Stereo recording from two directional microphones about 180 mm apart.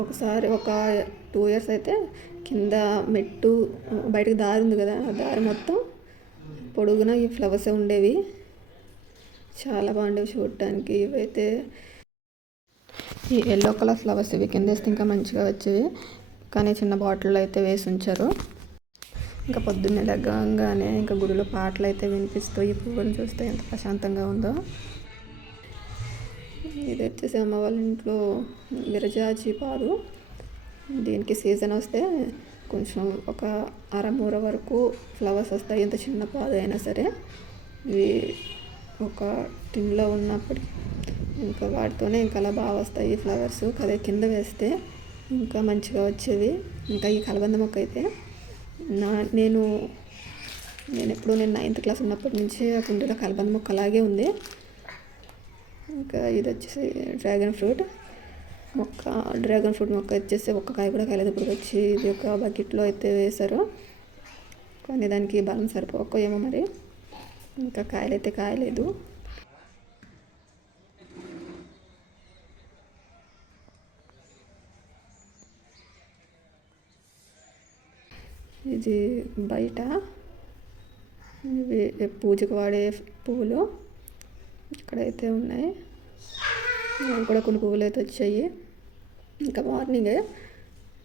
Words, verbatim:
ఒకసారి ఒక two years అయితే కింద మెట్టు బయటకు దారి ఉంది కదా, ఆ దారి మొత్తం పొడుగున ఈ ఫ్లవర్స్ ఉండేవి, చాలా బాగుండేవి చూడటానికి. ఇవైతే ఈ ఎల్లో కలర్ ఫ్లవర్స్ ఇవి కింద వేస్తే ఇంకా మంచిగా వచ్చేవి, కానీ చిన్న బాటిల్లో అయితే వేసి ఉంచారు. ఇంకా పొద్దున్నే లెగ్గంగానే ఇంకా గుడిలో పాటలు అయితే వినిపిస్తూ ఈ పువ్వుని చూస్తే ఎంత ప్రశాంతంగా ఉందో. ఇది వచ్చేసి అమ్మ వాళ్ళ ఇంట్లో విరజాజి పాలు. దీనికి సీజన్ వస్తే కొంచెం ఒక అరమూర వరకు ఫ్లవర్స్ వస్తాయి, ఎంత చిన్న పాదు అయినా సరే. ఇవి ఒక టిన్లో ఉన్నప్పటికీ ఇంకా వాటితోనే ఇంకా అలా బాగా వస్తాయి ఫ్లవర్స్. అదే కింద వేస్తే ఇంకా మంచిగా వచ్చేవి. ఇంకా ఈ కలబంద మొక్క అయితే నా నేను నేను ఎప్పుడు నేను నైన్త్ క్లాస్ ఉన్నప్పటి నుంచి ఆ కుండీలో కలబంద మొక్క అలాగే ఉంది. ఇంకా ఇది వచ్చేసి డ్రాగన్ ఫ్రూట్ మొక్క. డ్రాగన్ ఫ్రూట్ మొక్క వచ్చేసి ఒక్క కాయ కూడా కాలేదు ఇప్పుడు వచ్చి. ఇది ఒక బకెట్లో అయితే వేశారు, కానీ దానికి బలం సరిపోక ఏమో మరి ఇంకా కాయలు అయితే కాయలేదు. ఇది బయట ఇవి పూజకు వాడే పువ్వులు ఇక్కడైతే ఉన్నాయి. కూడా కొన్ని పువ్వులు అయితే వచ్చాయి. ఇంకా మార్నింగే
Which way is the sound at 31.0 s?
40° right (ahead or behind).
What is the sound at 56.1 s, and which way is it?
Speech, 45° right (ahead or behind).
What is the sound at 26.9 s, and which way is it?
Speech, 45° right (ahead or behind).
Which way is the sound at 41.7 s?
45° right (ahead or behind).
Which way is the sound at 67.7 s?
45° right (ahead or behind).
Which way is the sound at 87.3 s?
45° right (ahead or behind).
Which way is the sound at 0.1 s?
45° right (ahead or behind).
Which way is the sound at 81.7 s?
45° right (ahead or behind).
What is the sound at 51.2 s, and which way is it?
Speech, 40° right (ahead or behind).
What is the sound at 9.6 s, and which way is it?
A woman's voice, 45° right (ahead or behind).